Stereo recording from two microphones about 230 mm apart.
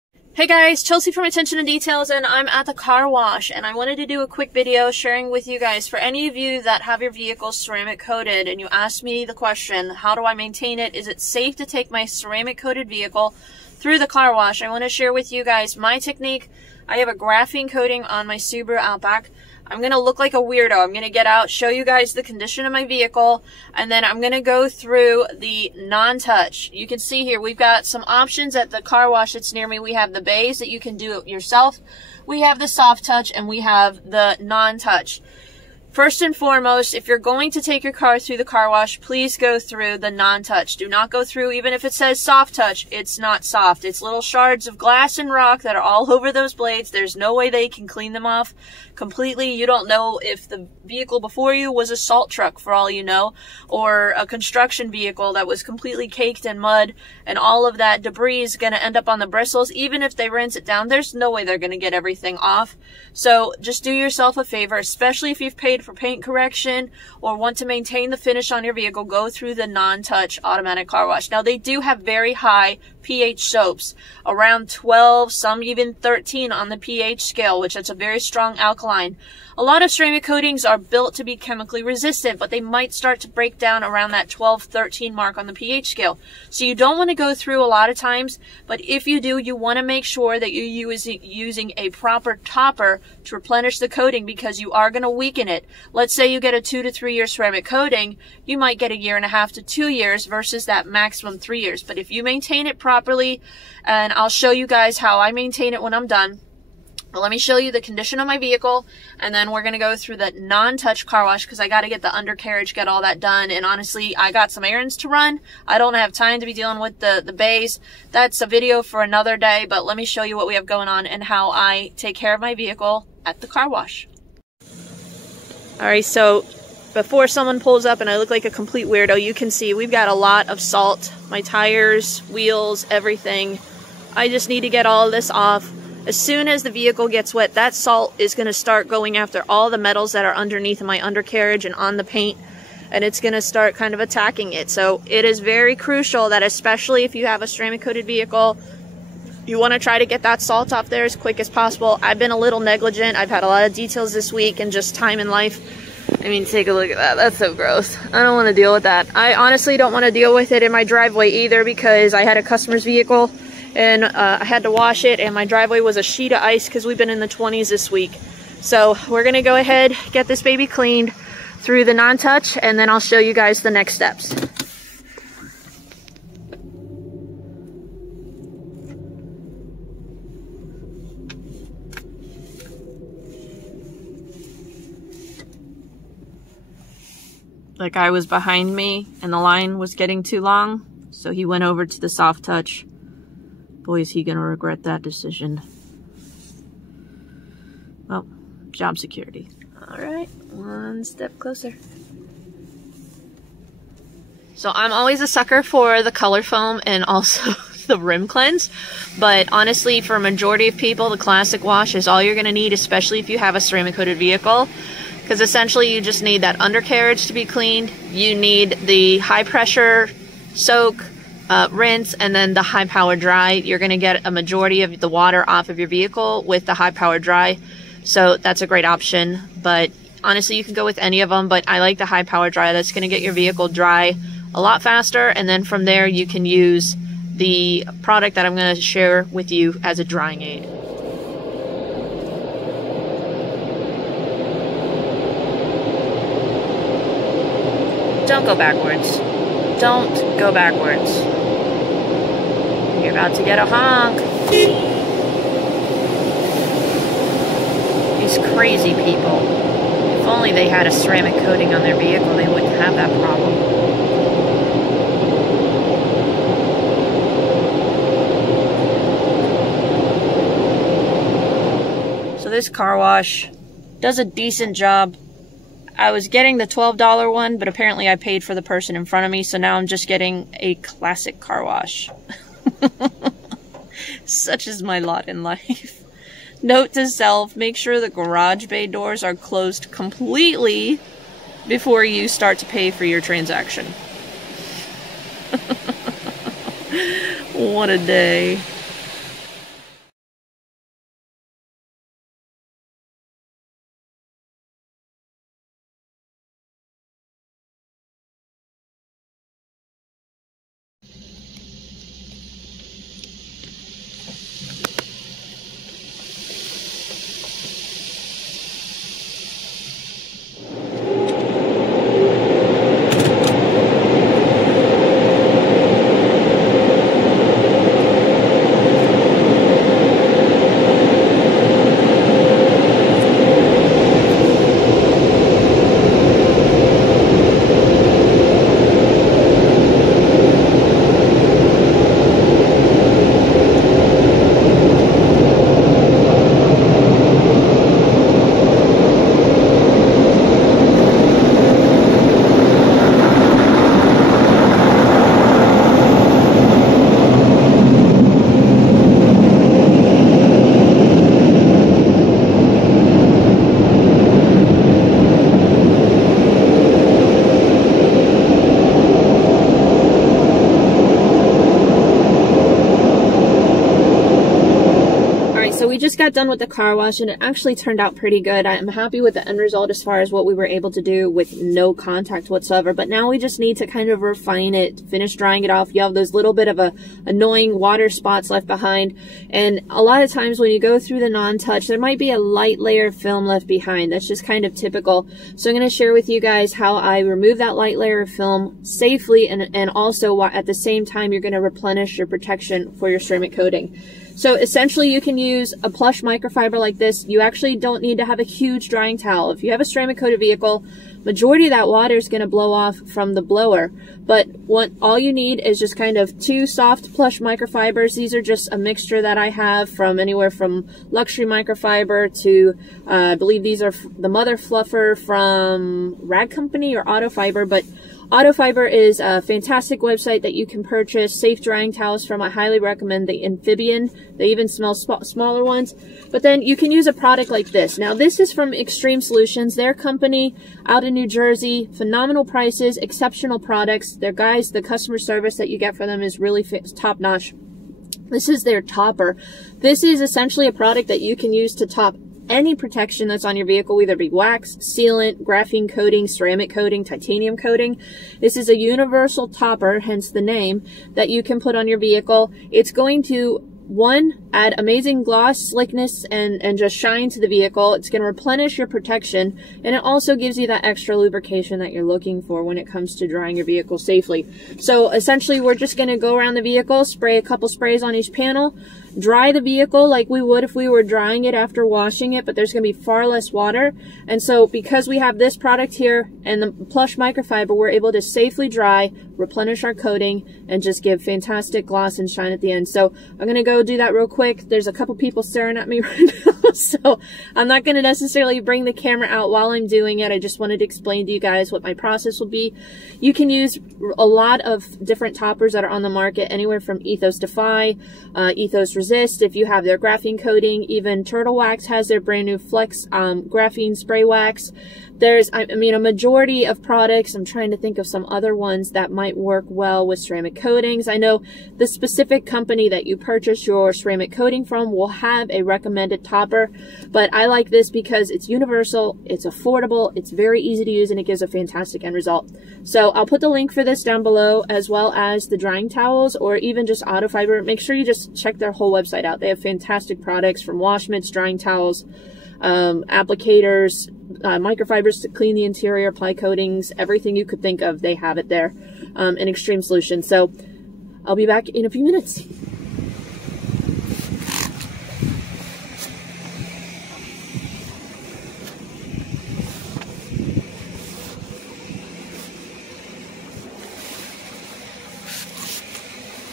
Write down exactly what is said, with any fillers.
Hey guys, Chelsea from Attention to Details, and I'm at the car wash, and I wanted to do a quick video sharing with you guys, for any of you that have your vehicle ceramic coated and you asked me the question, how do I maintain it? Is it safe to take my ceramic coated vehicle through the car wash? I want to share with you guys my technique. I have a graphene coating on my Subaru Outback. I'm going to look like a weirdo. I'm going to get out, show you guys the condition of my vehicle, and then I'm going to go through the non-touch. You can see here, we've got some options at the car wash that's near me. We have the bays that you can do it yourself. We have the soft touch, and we have the non-touch. First and foremost, if you're going to take your car through the car wash, please go through the non-touch. Do not go through, even if it says soft touch, it's not soft. It's little shards of glass and rock that are all over those blades. There's no way they can clean them off completely. You don't know if the vehicle before you was a salt truck, for all you know, or a construction vehicle that was completely caked in mud, and all of that debris is going to end up on the bristles. Even if they rinse it down, there's no way they're going to get everything off. So just do yourself a favor, especially if you've paid for paint correction or want to maintain the finish on your vehicle, go through the non-touch automatic car wash. Now, they do have very high pH soaps, around twelve, some even thirteen on the pH scale, which is a very strong alkaline. A lot of ceramic coatings are built to be chemically resistant, but they might start to break down around that twelve, thirteen mark on the pH scale. So you don't want to go through a lot of times, but if you do, you want to make sure that you're using, using a proper topper to replenish the coating, because you are going to weaken it. Let's say you get a two to three year ceramic coating, you might get a year and a half to two years versus that maximum three years. But if you maintain it properly, and I'll show you guys how I maintain it when I'm done. But let me show you the condition of my vehicle, and then we're going to go through the non-touch car wash, because I got to get the undercarriage, get all that done. And honestly, I got some errands to run. I don't have time to be dealing with the, the bays. That's a video for another day, but let me show you what we have going on and how I take care of my vehicle at the car wash. Alright, so before someone pulls up and I look like a complete weirdo, you can see we've got a lot of salt. My tires, wheels, everything. I just need to get all of this off. As soon as the vehicle gets wet, that salt is going to start going after all the metals that are underneath my undercarriage and on the paint, and it's going to start kind of attacking it. So it is very crucial that, especially if you have a ceramic coated vehicle, you want to try to get that salt off there as quick as possible. I've been a little negligent. I've had a lot of details this week and just time in life. I mean, take a look at that. That's so gross. I don't want to deal with that. I honestly don't want to deal with it in my driveway either, because I had a customer's vehicle and uh, I had to wash it, and my driveway was a sheet of ice because we've been in the twenties this week. So we're gonna go ahead, get this baby cleaned through the non-touch, and then I'll show you guys the next steps. The guy was behind me and the line was getting too long, so he went over to the soft touch. Boy, is he gonna regret that decision. Well, job security. All right, one step closer. So I'm always a sucker for the color foam and also the rim cleanse, but honestly, for a majority of people, the classic wash is all you're gonna need, especially if you have a ceramic coated vehicle. Because essentially you just need that undercarriage to be cleaned, you need the high pressure soak, uh, rinse, and then the high power dry. You're going to get a majority of the water off of your vehicle with the high power dry, so that's a great option. But honestly, you can go with any of them, but I like the high power dry. That's going to get your vehicle dry a lot faster, and then from there you can use the product that I'm going to share with you as a drying aid. Don't go backwards. Don't go backwards. You're about to get a honk. These crazy people. If only they had a ceramic coating on their vehicle, they wouldn't have that problem. So this car wash does a decent job. I was getting the twelve dollar one, but apparently I paid for the person in front of me, so now I'm just getting a classic car wash. Such is my lot in life. Note to self, make sure the garage bay doors are closed completely before you start to pay for your transaction. What a day. We just got done with the car wash and it actually turned out pretty good. I'm happy with the end result as far as what we were able to do with no contact whatsoever, but now we just need to kind of refine it, finish drying it off. You have those little bit of a annoying water spots left behind, and a lot of times when you go through the non-touch, there might be a light layer of film left behind. That's just kind of typical. So I'm going to share with you guys how I remove that light layer of film safely, and, and also at the same time you're going to replenish your protection for your ceramic coating. So essentially you can use a plush microfiber like this. You actually don't need to have a huge drying towel. If you have a ceramic coated vehicle, majority of that water is going to blow off from the blower. But what all you need is just kind of two soft plush microfibers. These are just a mixture that I have from anywhere from Luxury Microfiber to, uh, I believe these are the Mother Fluffer from Rag Company or Autofiber, but Autofiber is a fantastic website that you can purchase safe drying towels from. I highly recommend the Amphibian. They even smell sm smaller ones. But then you can use a product like this. Now this is from Extreme Solutions. Their company out in New Jersey. Phenomenal prices, exceptional products. Their guys, the customer service that you get from them is really top notch. This is their topper. This is essentially a product that you can use to top any protection that's on your vehicle, either be wax, sealant, graphene coating, ceramic coating, titanium coating. This is a universal topper, hence the name, that you can put on your vehicle. It's going to, one, add amazing gloss, slickness, and, and just shine to the vehicle. It's going to replenish your protection, and it also gives you that extra lubrication that you're looking for when it comes to drying your vehicle safely. So essentially, we're just going to go around the vehicle, spray a couple sprays on each panel, dry the vehicle like we would if we were drying it after washing it, but there's going to be far less water. And so because we have this product here and the plush microfiber, we're able to safely dry, replenish our coating, and just give fantastic gloss and shine at the end. So I'm going to go do that real quick. There's a couple people staring at me right now, so I'm not going to necessarily bring the camera out while I'm doing it. I just wanted to explain to you guys what my process will be. You can use a lot of different toppers that are on the market, anywhere from Ethos Defy, uh, Ethos Resist, if you have their graphene coating. Even Turtle Wax has their brand new Flex um, graphene spray wax. There's, I mean, a majority of products. I'm trying to think of some other ones that might work well with ceramic coatings. I know the specific company that you purchase your ceramic coating from will have a recommended topper, but I like this because it's universal, it's affordable, it's very easy to use, and it gives a fantastic end result. So I'll put the link for this down below, as well as the drying towels, or even just Autofiber. Make sure you just check their whole website out. They have fantastic products, from wash mitts, drying towels, um, applicators, uh, microfibers to clean the interior, apply coatings, everything you could think of, they have it there, um, in Extreme Solutions. So I'll be back in a few minutes.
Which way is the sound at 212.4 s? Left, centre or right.
Centre.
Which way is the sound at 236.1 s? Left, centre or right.
Centre.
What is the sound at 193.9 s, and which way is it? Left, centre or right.
Speech, centre.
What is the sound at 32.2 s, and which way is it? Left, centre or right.
A woman's voice, right.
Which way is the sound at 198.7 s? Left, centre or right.
Centre.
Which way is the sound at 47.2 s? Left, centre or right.
Centre.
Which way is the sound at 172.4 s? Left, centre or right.
Centre.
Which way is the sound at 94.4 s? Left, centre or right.
Centre.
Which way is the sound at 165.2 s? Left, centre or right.
Centre.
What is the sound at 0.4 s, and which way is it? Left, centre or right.
Speech, centre.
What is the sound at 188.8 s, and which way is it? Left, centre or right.
Speech, centre.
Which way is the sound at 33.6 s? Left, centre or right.
Centre.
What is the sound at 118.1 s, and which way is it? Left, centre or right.
Speech, centre.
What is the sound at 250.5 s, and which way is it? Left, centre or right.
Speech, centre.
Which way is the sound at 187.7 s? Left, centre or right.
Centre.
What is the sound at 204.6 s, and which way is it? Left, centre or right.
Speech, centre.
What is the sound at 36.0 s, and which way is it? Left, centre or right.
Speech, centre.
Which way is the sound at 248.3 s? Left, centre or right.
Centre.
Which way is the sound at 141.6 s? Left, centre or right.
Centre.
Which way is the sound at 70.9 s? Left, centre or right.
Centre.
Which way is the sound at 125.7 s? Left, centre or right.
Centre.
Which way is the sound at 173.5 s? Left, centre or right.
Centre.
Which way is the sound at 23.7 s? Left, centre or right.
Centre.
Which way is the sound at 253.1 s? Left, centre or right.
Centre.